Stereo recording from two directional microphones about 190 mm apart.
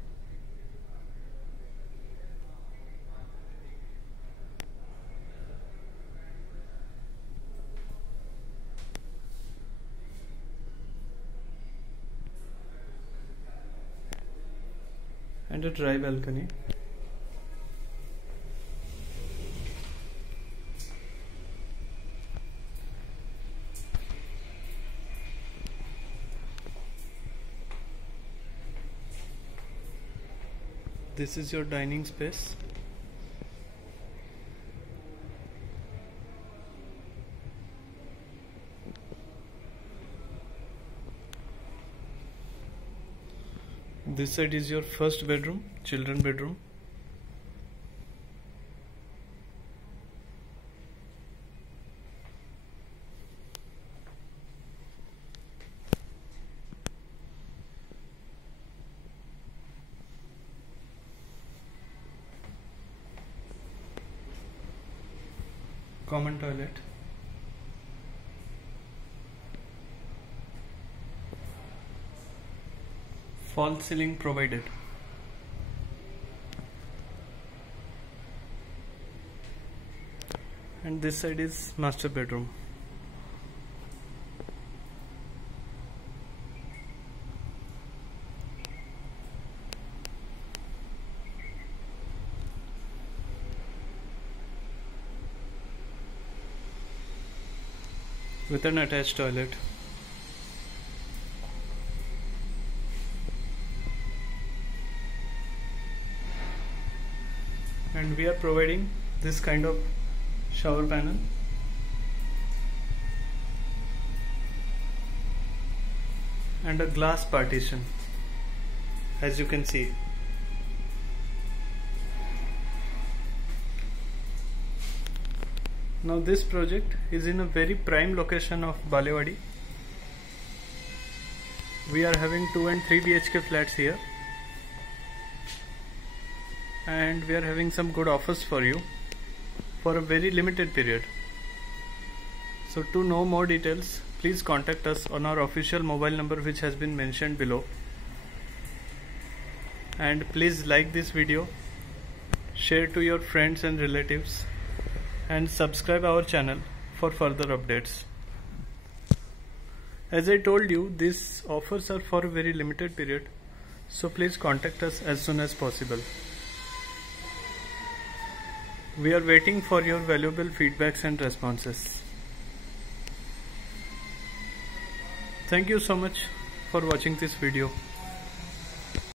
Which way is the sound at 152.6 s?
25° right (ahead or behind).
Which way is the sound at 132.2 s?
15° right (ahead or behind).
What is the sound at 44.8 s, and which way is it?
Speech, 25° right (ahead or behind).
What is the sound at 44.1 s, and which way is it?
Speech, 30° right (ahead or behind).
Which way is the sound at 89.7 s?
45° right (ahead or behind).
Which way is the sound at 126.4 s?
25° right (ahead or behind).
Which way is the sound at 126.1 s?
5° right (ahead or behind).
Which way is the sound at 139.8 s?
15° right (ahead or behind).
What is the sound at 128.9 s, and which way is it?
Speech, 10° right (ahead or behind).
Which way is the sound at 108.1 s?
25° right (ahead or behind).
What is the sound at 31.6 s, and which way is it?
Speech, 20° right (ahead or behind).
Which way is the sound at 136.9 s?
20° right (ahead or behind).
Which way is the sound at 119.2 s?
30° right (ahead or behind).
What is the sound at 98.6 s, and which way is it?
Speech, 25° right (ahead or behind).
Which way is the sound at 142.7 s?
20° right (ahead or behind).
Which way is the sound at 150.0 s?
20° right (ahead or behind).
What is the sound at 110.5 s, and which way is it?
A man's voice, 15° right (ahead or behind).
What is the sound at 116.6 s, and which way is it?
Speech, 20° right (ahead or behind).